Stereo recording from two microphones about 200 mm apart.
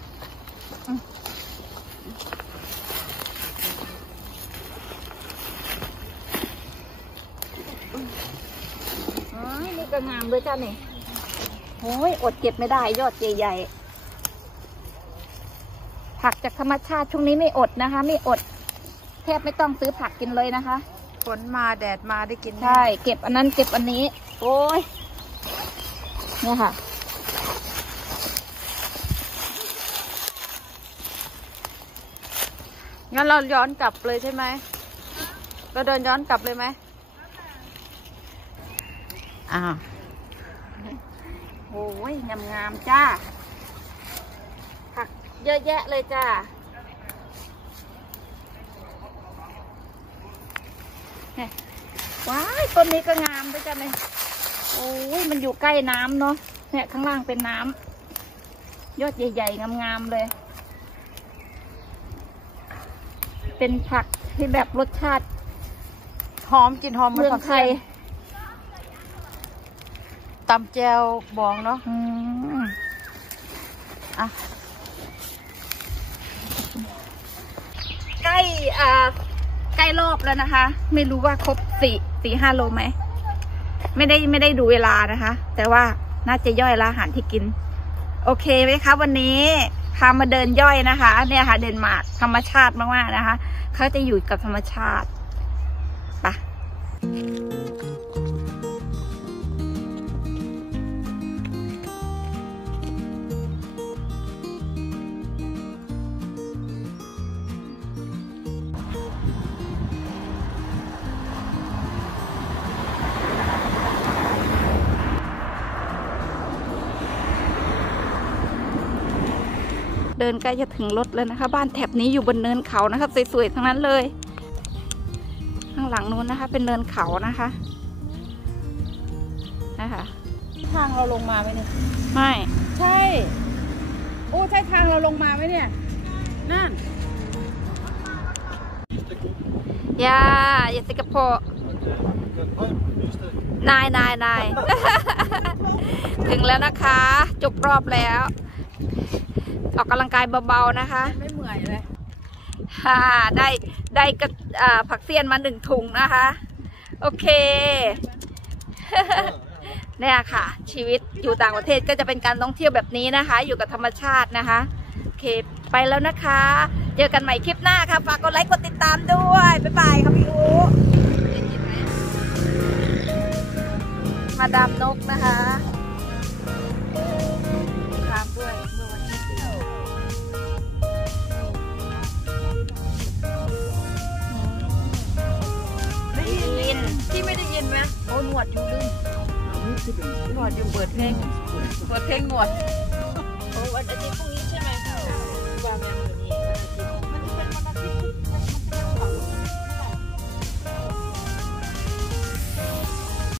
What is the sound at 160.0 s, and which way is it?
A woman's voice, 5° right (ahead or behind).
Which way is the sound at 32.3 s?
Centre (ahead or behind).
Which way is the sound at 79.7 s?
Centre (ahead or behind).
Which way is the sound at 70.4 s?
5° right (ahead or behind).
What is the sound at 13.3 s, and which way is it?
Speech, 10° right (ahead or behind).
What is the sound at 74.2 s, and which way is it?
Speech, 10° right (ahead or behind).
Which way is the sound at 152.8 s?
5° right (ahead or behind).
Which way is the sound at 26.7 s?
Centre (ahead or behind).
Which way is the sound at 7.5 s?
15° right (ahead or behind).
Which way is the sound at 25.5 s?
Centre (ahead or behind).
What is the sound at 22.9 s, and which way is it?
Speech, 10° right (ahead or behind).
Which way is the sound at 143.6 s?
Centre (ahead or behind).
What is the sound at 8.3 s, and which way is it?
Boat, 50° right (ahead or behind).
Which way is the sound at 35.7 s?
10° right (ahead or behind).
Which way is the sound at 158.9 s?
5° right (ahead or behind).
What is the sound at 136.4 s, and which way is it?
Music, 65° right (ahead or behind).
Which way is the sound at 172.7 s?
65° right (ahead or behind).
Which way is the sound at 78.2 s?
Centre (ahead or behind).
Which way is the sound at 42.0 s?
10° right (ahead or behind).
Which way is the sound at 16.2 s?
10° right (ahead or behind).